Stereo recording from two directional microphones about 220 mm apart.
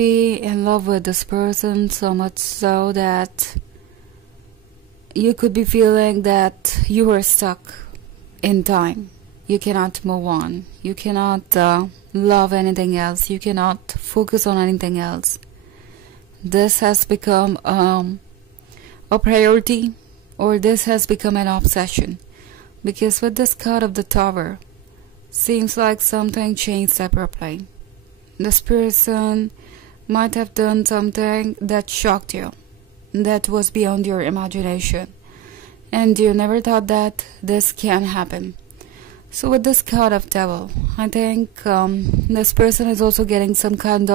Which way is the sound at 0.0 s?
40° right (ahead or behind).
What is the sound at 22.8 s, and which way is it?
A woman's voice, 40° right (ahead or behind).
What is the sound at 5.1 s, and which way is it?
A woman's voice, 40° right (ahead or behind).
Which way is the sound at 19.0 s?
40° right (ahead or behind).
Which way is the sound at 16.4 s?
45° right (ahead or behind).